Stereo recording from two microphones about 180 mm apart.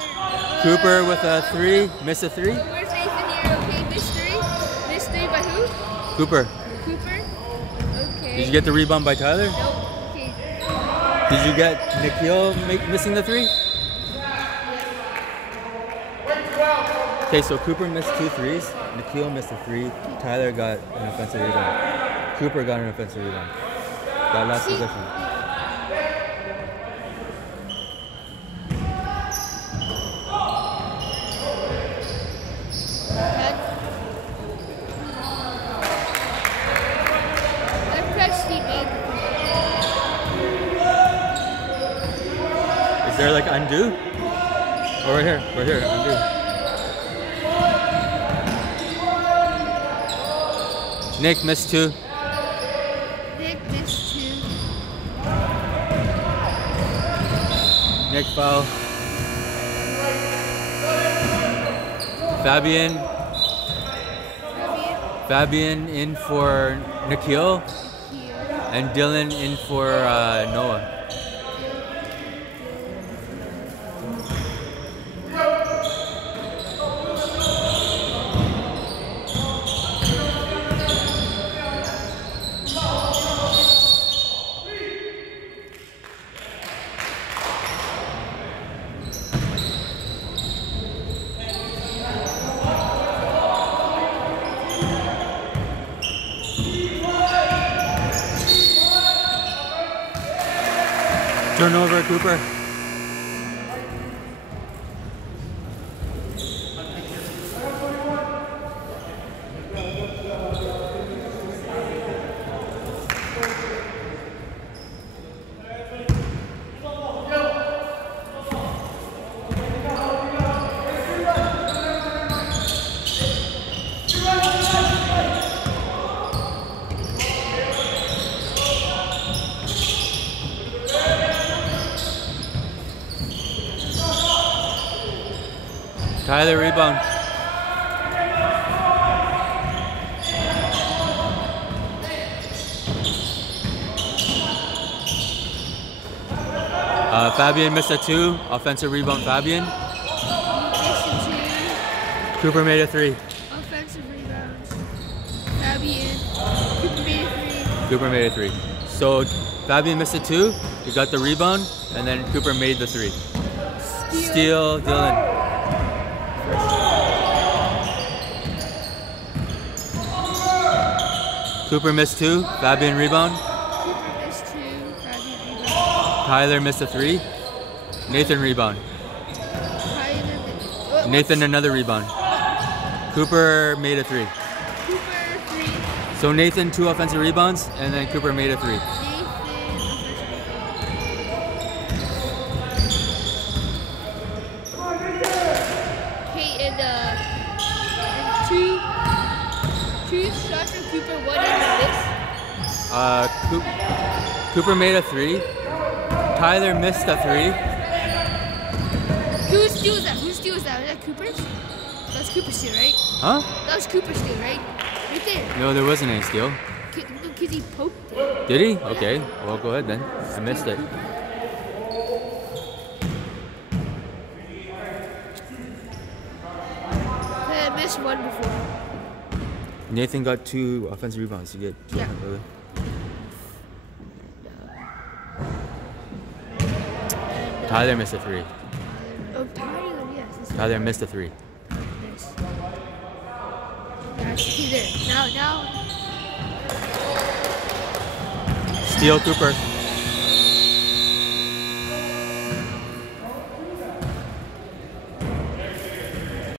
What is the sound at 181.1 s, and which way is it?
Speech, 10° right (ahead or behind).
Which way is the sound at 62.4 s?
10° right (ahead or behind).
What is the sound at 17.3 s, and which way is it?
A man's voice, 10° right (ahead or behind).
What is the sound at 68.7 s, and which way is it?
A man's voice, 5° right (ahead or behind).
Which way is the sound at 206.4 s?
10° right (ahead or behind).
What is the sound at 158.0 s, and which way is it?
A man's voice, 10° right (ahead or behind).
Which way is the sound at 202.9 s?
5° right (ahead or behind).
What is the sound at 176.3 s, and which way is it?
Speech, 10° right (ahead or behind).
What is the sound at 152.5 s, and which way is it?
A man's voice, 15° right (ahead or behind).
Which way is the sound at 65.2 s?
10° right (ahead or behind).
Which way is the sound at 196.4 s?
35° right (ahead or behind).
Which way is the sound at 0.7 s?
5° right (ahead or behind).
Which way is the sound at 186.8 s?
15° right (ahead or behind).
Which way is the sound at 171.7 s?
5° right (ahead or behind).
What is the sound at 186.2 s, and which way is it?
Speech, 10° right (ahead or behind).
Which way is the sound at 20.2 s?
10° right (ahead or behind).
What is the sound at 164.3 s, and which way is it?
Speech, centre (ahead or behind).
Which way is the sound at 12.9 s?
10° right (ahead or behind).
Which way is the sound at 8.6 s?
15° right (ahead or behind).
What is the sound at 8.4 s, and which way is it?
Speech, centre (ahead or behind).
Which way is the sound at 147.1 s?
5° right (ahead or behind).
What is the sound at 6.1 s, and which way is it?
Speech, 5° right (ahead or behind).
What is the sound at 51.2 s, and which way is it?
Speech, 5° right (ahead or behind).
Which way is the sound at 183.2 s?
10° right (ahead or behind).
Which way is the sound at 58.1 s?
20° right (ahead or behind).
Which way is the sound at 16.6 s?
15° right (ahead or behind).